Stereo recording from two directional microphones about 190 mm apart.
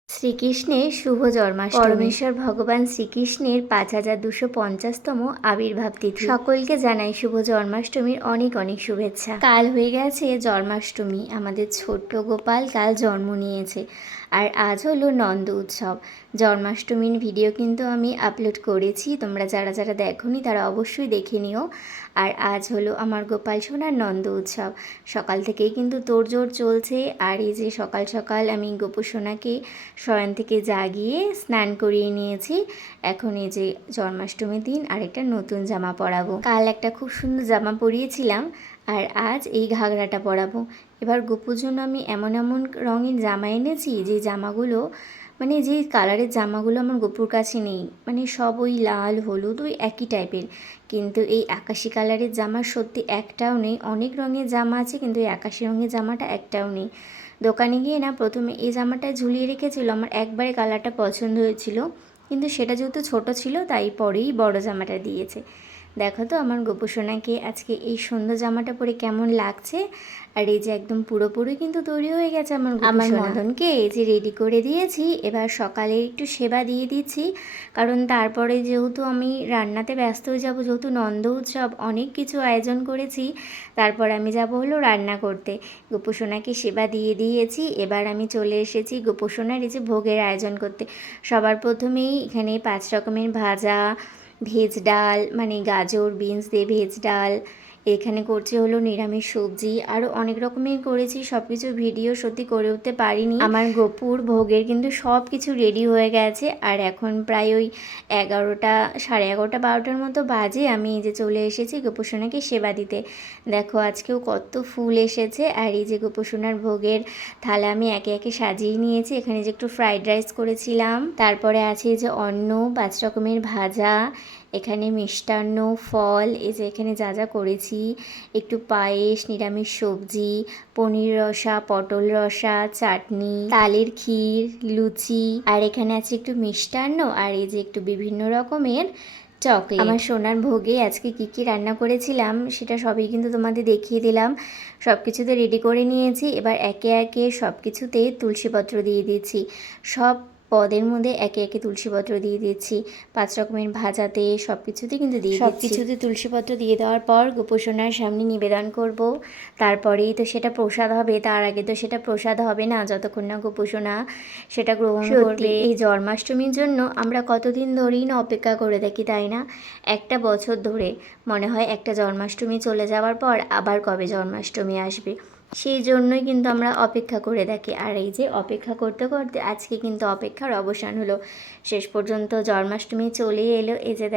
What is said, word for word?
শ্রীকৃষ্ণের শুভ জন্মাষ্টমী। পরমেশ্বর ভগবান শ্রীকৃষ্ণের পাঁচ হাজার দুশো পঞ্চাশতম আবির্ভাব তিথি। সকলকে জানাই শুভ জন্মাষ্টমীর অনেক অনেক শুভেচ্ছা। কাল হয়ে গেছে জন্মাষ্টমী, আমাদের ছোট্ট গোপাল কাল জন্ম নিয়েছে, আর আজ হলো নন্দ উৎসব। জন্মাষ্টমীর ভিডিও কিন্তু আমি আপলোড করেছি, তোমরা যারা যারা দেখোনি তারা অবশ্যই দেখে নিও। আর আজ হলো আমার গোপাল সোনার নন্দ উৎসব। সকাল থেকেই কিন্তু তোড়জোড় চলছে। আর এই যে সকাল সকাল আমি গোপু সোনাকে শয়ন থেকে জাগিয়ে স্নান করিয়ে নিয়েছি। এখন এই যে জন্মাষ্টমীর দিন আরেকটা নতুন জামা পরাবো। কাল একটা খুব সুন্দর জামা পরিয়েছিলাম, আর আজ এই ঘাগরাটা পরাবো। এবার গোপুর জন্য আমি এমন এমন রঙের জামা এনেছি যে জামাগুলো মানে যে কালারের জামাগুলো আমার গোপুর কাছে নেই, মানে সব ওই লাল হলুদ ওই একই টাইপের, কিন্তু এই আকাশি কালারের জামা সত্যি একটাও নেই। অনেক রঙের জামা আছে কিন্তু এই আকাশি রঙের জামাটা একটাও নেই। দোকানে গিয়ে না প্রথমে এই জামাটা ঝুলিয়ে রেখেছিল, আমার একবারে কালারটা পছন্দ হয়েছিল, কিন্তু সেটা যেহেতু ছোট ছিল তাই পরেই বড় জামাটা দিয়েছে। দেখো তো আমার গোপু সোনাকে আজকে এই সুন্দর জামাটা পরে কেমন লাগছে। আর এই যে একদম পুরোপুরি কিন্তু তৈরি হয়ে গেছে আমার আমার মদনকে এই যে রেডি করে দিয়েছি। এবার সকালে একটু সেবা দিয়ে দিচ্ছি, কারণ তারপরে যেহেতু আমি রান্নাতে ব্যস্ত হয়ে যাব, যেহেতু নন্দ উৎসব অনেক কিছু আয়োজন করেছি, তারপর আমি যাব হলো রান্না করতে। গোপু সোনাকে সেবা দিয়ে দিয়েছি, এবার আমি চলে এসেছি গোপু সোনার এই যে ভোগের আয়োজন করতে। সবার প্রথমেই এখানে পাঁচ রকমের ভাজা, ভেজ ডাল মানে গাজর বিনস দিয়ে ভেজ ডাল, এখানে করছি হলো নিরামিষ সবজি, আরও অনেক রকমের করেছি। সব কিছু ভিডিও সত্যি করে উঠতে পারিনি। আমার গোপুর ভোগের কিন্তু সব কিছু রেডি হয়ে গেছে। আর এখন প্রায় ওই এগারোটা সাড়ে এগারোটা বারোটার মতো বাজে আমি এই যে চলে এসেছি গোপু সোনাকে সেবা দিতে। দেখো আজকেও কত ফুল এসেছে। আর এই যে গোপু সোনার ভোগের থালা আমি একে একে সাজিয়ে নিয়েছি। এখানে যে একটু ফ্রাইড রাইস করেছিলাম, তারপরে আছে যে অন্ন, পাঁচ রকমের ভাজা, এখানে মিষ্টান্ন, ফল, এই যে এখানে যা যা করেছি, একটু পায়েস, নিরামিষ সবজি, পনির রসা, পটল রসা, চাটনি, তালের ক্ষীর, লুচি, আর এখানে আছে একটু মিষ্টান্ন, আর এই যে একটু বিভিন্ন রকমের চকলেট। আমার সোনার ভোগে আজকে কি কি রান্না করেছিলাম সেটা সবই কিন্তু তোমাদের দেখিয়ে দিলাম। সব কিছুতে রেডি করে নিয়েছি। এবার একে একে সব কিছুতে তুলসীপত্র দিয়ে দিচ্ছি। সব পদের মধ্যে একে একে তুলসীপত্র দিয়ে দিচ্ছি। পাঁচ রকমের ভাজাতে সব কিছুতে কিন্তু দিয়ে সব কিছুতে তুলসীপত্র দিয়ে দেওয়ার পর গোপু সোনার সামনে নিবেদন করব। তারপরেই তো সেটা প্রসাদ হবে, তার আগে তো সেটা প্রসাদ হবে না যতক্ষণ না গোপু সোনা সেটা গ্রহণ করবে। এই জন্মাষ্টমীর জন্য আমরা কতদিন ধরেই না অপেক্ষা করে থাকি, তাই না? একটা বছর ধরে মনে হয় একটা জন্মাষ্টমী চলে যাওয়ার পর আবার কবে জন্মাষ্টমী আসবে, সেই জন্যই কিন্তু আমরা অপেক্ষা করে থাকি। আর এই যে অপেক্ষা করতে করতে আজকে কিন্তু অপেক্ষার অবসান হলো, শেষ পর্যন্ত জন্মাষ্টমী চলে এলো। এই যে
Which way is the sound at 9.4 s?
25° right (ahead or behind).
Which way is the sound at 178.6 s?
20° right (ahead or behind).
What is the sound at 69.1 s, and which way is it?
A woman's voice, 15° right (ahead or behind).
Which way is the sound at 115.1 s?
15° right (ahead or behind).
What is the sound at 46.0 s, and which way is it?
A woman's voice, 15° right (ahead or behind).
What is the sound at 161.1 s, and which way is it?
A woman's voice, 15° right (ahead or behind).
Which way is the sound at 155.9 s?
40° right (ahead or behind).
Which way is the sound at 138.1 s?
20° right (ahead or behind).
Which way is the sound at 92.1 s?
15° right (ahead or behind).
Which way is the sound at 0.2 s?
20° right (ahead or behind).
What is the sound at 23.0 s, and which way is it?
A woman's voice, 15° right (ahead or behind).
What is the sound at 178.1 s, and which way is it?
A woman's voice, 35° right (ahead or behind).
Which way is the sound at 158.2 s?
15° right (ahead or behind).